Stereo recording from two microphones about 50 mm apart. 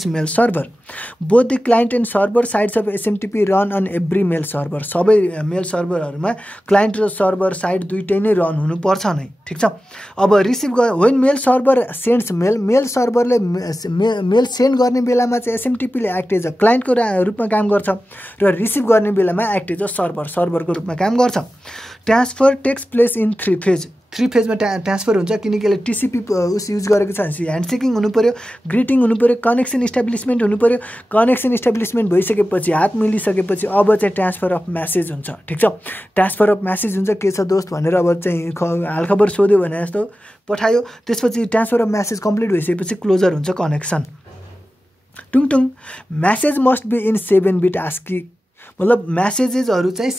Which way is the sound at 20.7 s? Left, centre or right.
Centre.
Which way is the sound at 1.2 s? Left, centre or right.
Left.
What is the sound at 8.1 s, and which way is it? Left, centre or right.
Speech, left.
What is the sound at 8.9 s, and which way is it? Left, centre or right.
Speech, centre.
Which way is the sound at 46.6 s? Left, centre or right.
Left.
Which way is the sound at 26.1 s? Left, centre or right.
Left.